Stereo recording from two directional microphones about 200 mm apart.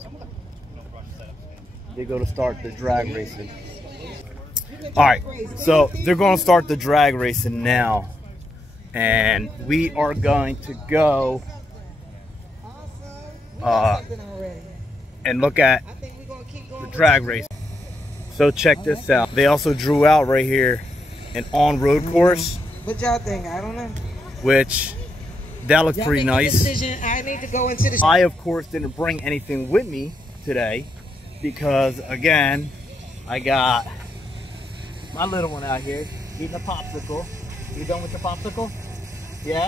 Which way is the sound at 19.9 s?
5° left (ahead or behind).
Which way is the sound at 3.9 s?
55° right (ahead or behind).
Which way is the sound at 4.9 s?
Centre (ahead or behind).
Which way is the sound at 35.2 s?
20° left (ahead or behind).